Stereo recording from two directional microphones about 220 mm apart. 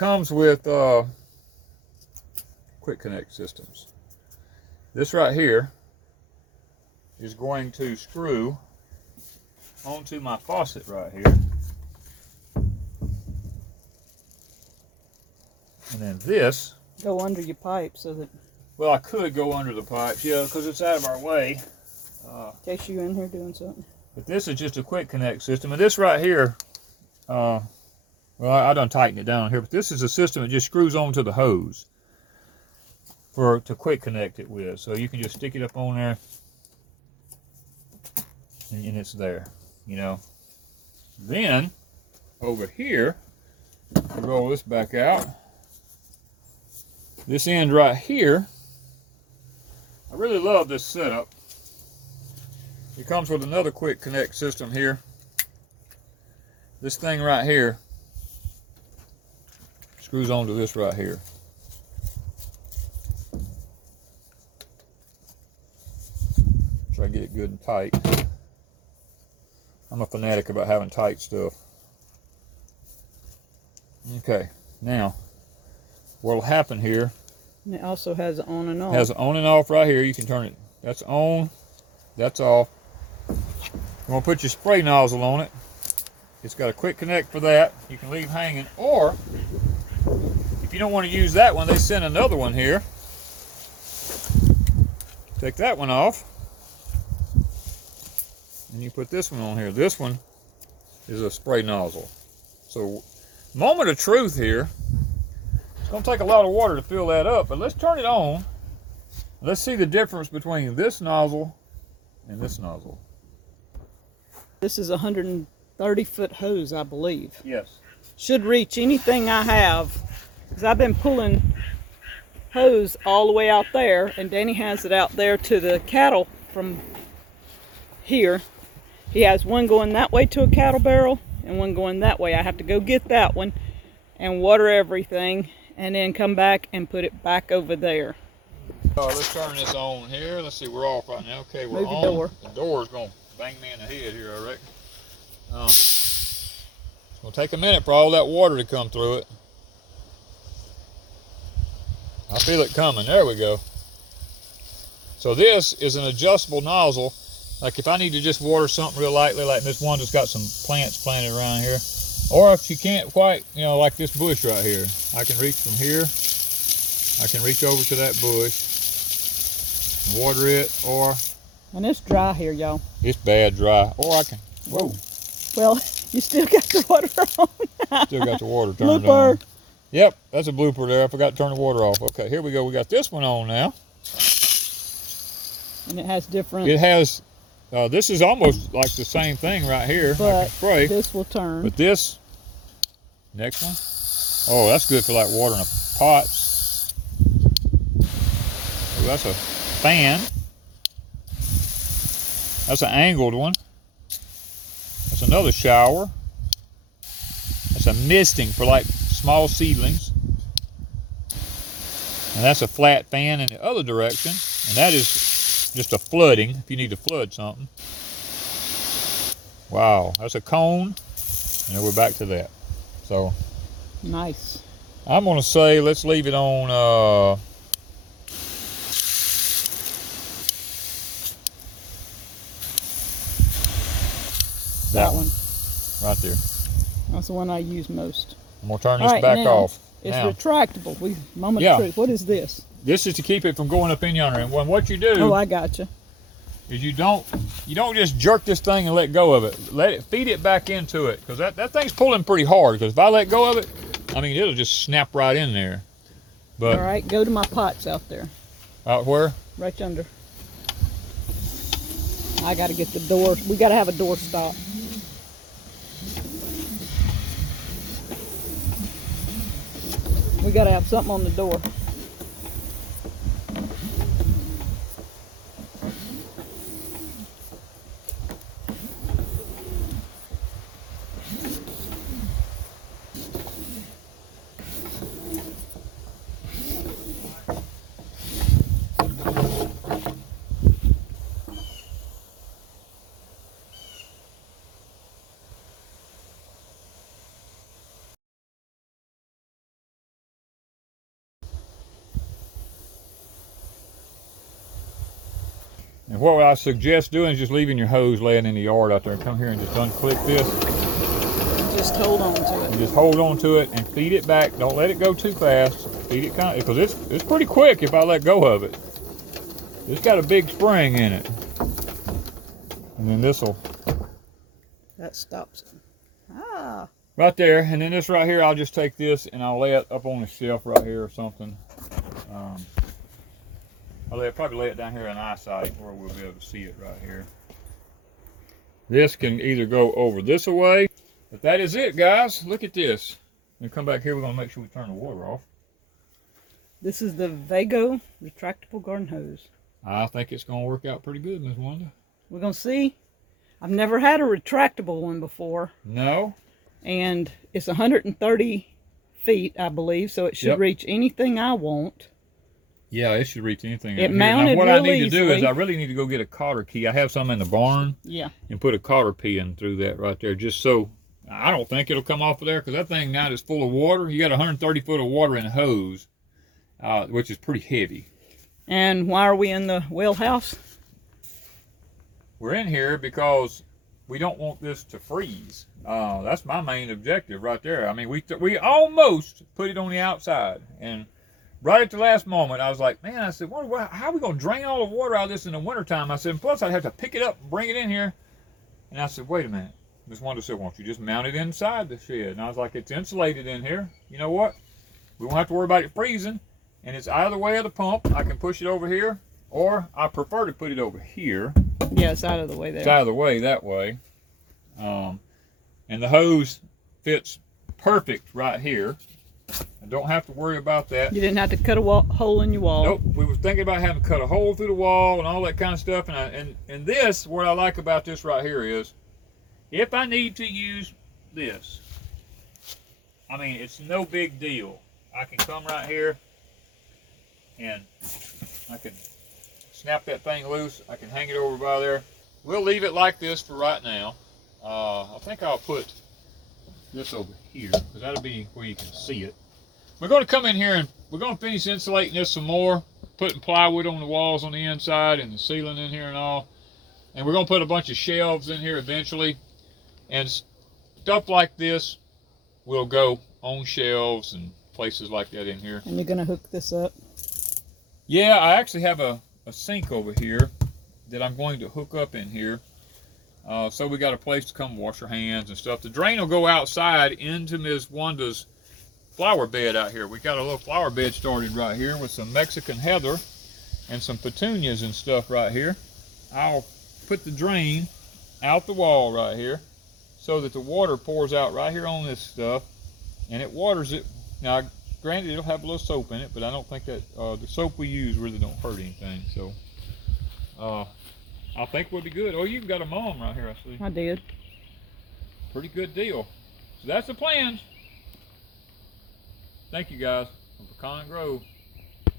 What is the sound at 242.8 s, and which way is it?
Speech, 40° right (ahead or behind).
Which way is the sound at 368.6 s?
20° right (ahead or behind).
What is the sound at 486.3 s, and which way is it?
Speech, 40° left (ahead or behind).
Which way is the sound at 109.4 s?
15° right (ahead or behind).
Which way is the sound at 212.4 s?
30° right (ahead or behind).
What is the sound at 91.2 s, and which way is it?
Speech, 15° right (ahead or behind).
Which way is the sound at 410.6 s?
20° right (ahead or behind).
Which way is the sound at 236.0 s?
20° right (ahead or behind).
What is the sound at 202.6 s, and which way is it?
Speech, 30° right (ahead or behind).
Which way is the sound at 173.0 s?
40° right (ahead or behind).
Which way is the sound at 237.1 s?
10° right (ahead or behind).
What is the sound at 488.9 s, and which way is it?
Speech, 20° left (ahead or behind).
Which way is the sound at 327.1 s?
45° right (ahead or behind).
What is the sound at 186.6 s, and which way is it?
Speech, 35° right (ahead or behind).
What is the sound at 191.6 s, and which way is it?
Speech, 30° right (ahead or behind).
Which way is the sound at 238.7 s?
25° right (ahead or behind).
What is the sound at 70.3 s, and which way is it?
Speech, 15° right (ahead or behind).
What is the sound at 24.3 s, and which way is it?
Speech, 5° right (ahead or behind).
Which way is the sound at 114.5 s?
Centre (ahead or behind).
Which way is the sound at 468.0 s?
20° left (ahead or behind).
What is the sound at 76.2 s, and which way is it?
Speech, 20° right (ahead or behind).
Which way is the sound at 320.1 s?
35° right (ahead or behind).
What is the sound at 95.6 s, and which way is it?
Speech, 10° right (ahead or behind).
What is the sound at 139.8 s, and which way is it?
Speech, 10° right (ahead or behind).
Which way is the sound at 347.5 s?
Centre (ahead or behind).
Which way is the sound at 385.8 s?
10° right (ahead or behind).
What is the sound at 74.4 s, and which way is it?
Speech, 20° right (ahead or behind).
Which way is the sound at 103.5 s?
5° right (ahead or behind).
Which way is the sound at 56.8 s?
15° right (ahead or behind).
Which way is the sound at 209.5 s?
30° right (ahead or behind).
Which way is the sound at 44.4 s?
40° right (ahead or behind).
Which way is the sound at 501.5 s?
25° left (ahead or behind).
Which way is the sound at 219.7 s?
25° right (ahead or behind).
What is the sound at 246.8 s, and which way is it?
Speech, 10° left (ahead or behind).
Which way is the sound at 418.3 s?
35° right (ahead or behind).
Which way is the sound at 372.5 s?
45° right (ahead or behind).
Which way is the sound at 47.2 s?
40° right (ahead or behind).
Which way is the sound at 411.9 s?
Centre (ahead or behind).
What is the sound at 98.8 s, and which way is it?
Speech, 10° right (ahead or behind).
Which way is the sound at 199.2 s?
10° right (ahead or behind).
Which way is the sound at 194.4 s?
35° right (ahead or behind).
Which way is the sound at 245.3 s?
15° right (ahead or behind).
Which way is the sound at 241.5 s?
35° right (ahead or behind).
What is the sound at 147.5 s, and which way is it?
Speech, 25° right (ahead or behind).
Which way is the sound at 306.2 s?
40° right (ahead or behind).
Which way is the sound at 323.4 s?
30° right (ahead or behind).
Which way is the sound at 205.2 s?
30° right (ahead or behind).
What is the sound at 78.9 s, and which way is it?
Speech, 25° right (ahead or behind).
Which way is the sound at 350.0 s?
40° right (ahead or behind).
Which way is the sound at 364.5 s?
45° right (ahead or behind).